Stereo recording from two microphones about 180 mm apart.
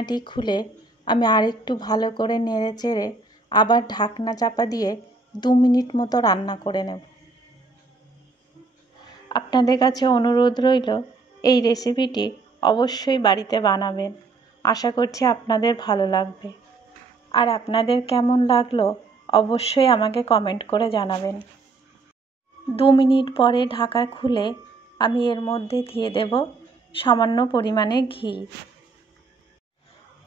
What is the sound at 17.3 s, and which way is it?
Speech, 30° left (ahead or behind).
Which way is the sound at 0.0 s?
25° left (ahead or behind).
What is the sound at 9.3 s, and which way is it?
A woman's voice, 20° left (ahead or behind).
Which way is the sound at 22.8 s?
30° left (ahead or behind).